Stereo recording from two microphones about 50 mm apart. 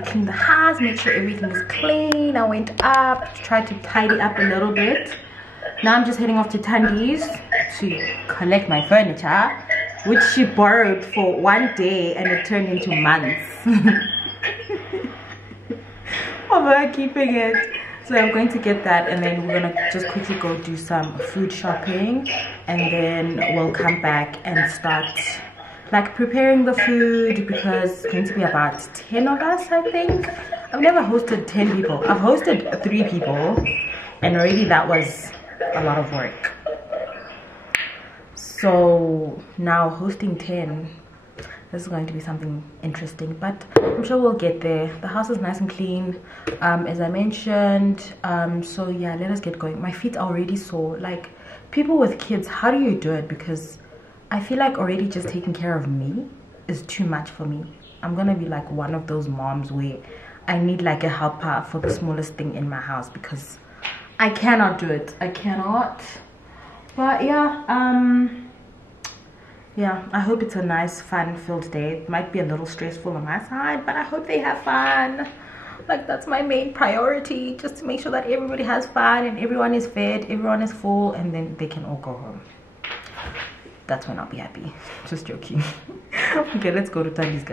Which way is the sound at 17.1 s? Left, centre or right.
Centre.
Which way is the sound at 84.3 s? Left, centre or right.
Centre.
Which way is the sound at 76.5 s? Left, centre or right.
Left.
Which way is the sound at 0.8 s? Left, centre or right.
Left.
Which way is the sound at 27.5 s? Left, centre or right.
Left.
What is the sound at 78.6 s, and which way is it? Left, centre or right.
Speech, centre.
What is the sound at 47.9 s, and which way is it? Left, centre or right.
Speech, left.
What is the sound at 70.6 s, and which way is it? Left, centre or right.
Speech, centre.